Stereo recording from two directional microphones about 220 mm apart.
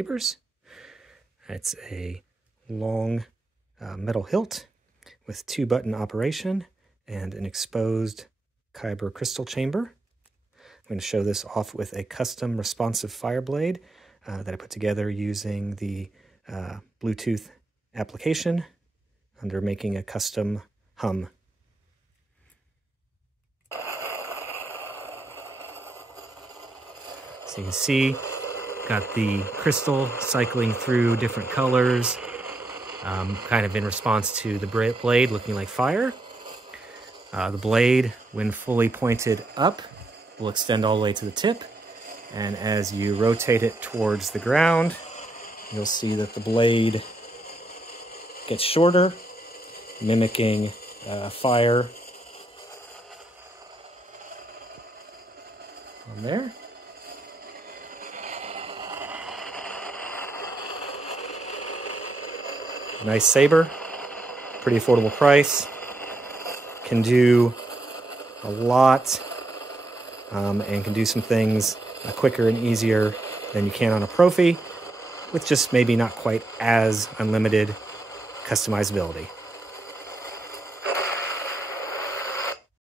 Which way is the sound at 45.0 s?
35° left (ahead or behind).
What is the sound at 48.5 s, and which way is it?
Speech, 25° left (ahead or behind).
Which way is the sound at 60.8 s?
25° left (ahead or behind).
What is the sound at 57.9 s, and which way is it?
Vehicle, 35° right (ahead or behind).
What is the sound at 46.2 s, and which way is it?
Speech, 45° left (ahead or behind).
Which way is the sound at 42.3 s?
15° right (ahead or behind).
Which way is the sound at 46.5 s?
25° left (ahead or behind).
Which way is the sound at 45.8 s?
20° left (ahead or behind).